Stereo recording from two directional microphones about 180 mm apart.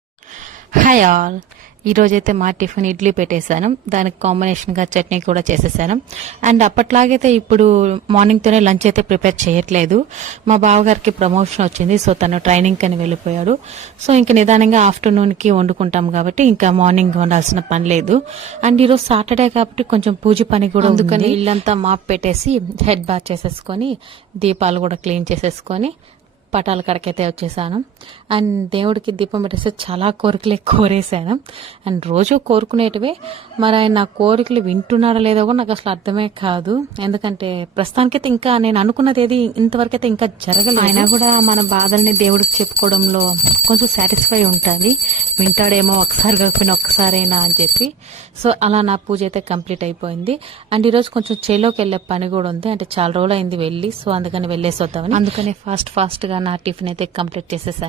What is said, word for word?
Hi all, ఈరోజైతే మా tiffin idli పెట్టేశాను. దానికి కాంబినేషన్గా చట్నీ కూడా చేసేసాను. అండ్ అప్పట్లాగైతే ఇప్పుడు మార్నింగ్తోనే లంచ్ అయితే ప్రిపేర్ చేయట్లేదు. మా బావగారికి ప్రమోషన్ వచ్చింది, సో తను ట్రైనింగ్ అని వెళ్ళిపోయాడు. సో ఇంకా నిదానంగా ఆఫ్టర్నూన్కి వండుకుంటాం కాబట్టి ఇంకా మార్నింగ్ వండాల్సిన పని లేదు. అండ్ ఈరోజు సాటర్డే కాబట్టి కొంచెం పూజ పని కూడా అందుకని ఇల్లంతా మాప్ పెట్టేసి హెడ్ బాత్ చేసేసుకొని దీపాలు కూడా క్లీన్ చేసేసుకొని పటాల కడకైతే వచ్చేసాను. అండ్ దేవుడికి దీపం పెట్టేస్తే చాలా కోరికలే కోరేసాను. అండ్ రోజు కోరుకునేటివే, మరి ఆయన నా కోరికలు వింటున్నాడో లేదో కూడా నాకు అసలు అర్థమే కాదు. ఎందుకంటే ప్రస్తుతానికైతే ఇంకా నేను అనుకున్నది ఏది ఇంతవరకైతే ఇంకా జరగలేదు. ఆయన కూడా మన బాధల్ని దేవుడికి చెప్పుకోవడంలో కొంచెం సాటిస్ఫై ఉంటుంది. వింటాడేమో ఒకసారి కాకపోయినా ఒక్కసారైనా అని చెప్పి. సో అలా నా పూజ అయితే కంప్లీట్ అయిపోయింది. అండ్ ఈరోజు కొంచెం చేలోకి వెళ్లే పని కూడా ఉంది. అంటే చాలా రోజులు అయింది వెళ్ళి, సో అందుకని వెళ్ళేసి వద్దామని అందుకని ఫాస్ట్ ఫాస్ట్ గా నా టిఫిన్ అయితే కంప్లీట్ చేసేసాను.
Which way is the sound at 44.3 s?
50° right (ahead or behind).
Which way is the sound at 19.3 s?
35° right (ahead or behind).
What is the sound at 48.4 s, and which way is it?
A woman's voice, 35° right (ahead or behind).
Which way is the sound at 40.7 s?
45° right (ahead or behind).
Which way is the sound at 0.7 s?
45° right (ahead or behind).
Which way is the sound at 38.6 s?
35° right (ahead or behind).